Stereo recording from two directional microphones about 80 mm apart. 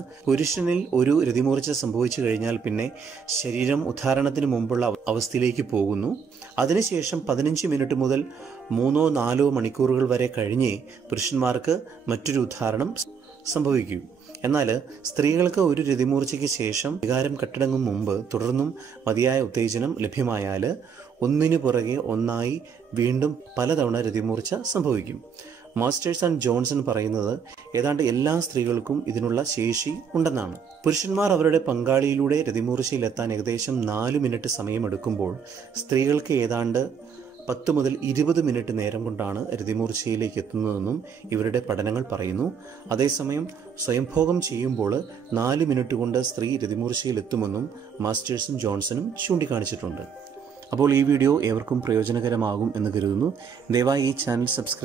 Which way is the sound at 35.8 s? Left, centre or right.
Right.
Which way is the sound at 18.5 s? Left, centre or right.
Right.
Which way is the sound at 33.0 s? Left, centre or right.
Right.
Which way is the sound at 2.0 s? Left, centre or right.
Right.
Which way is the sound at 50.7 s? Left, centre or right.
Right.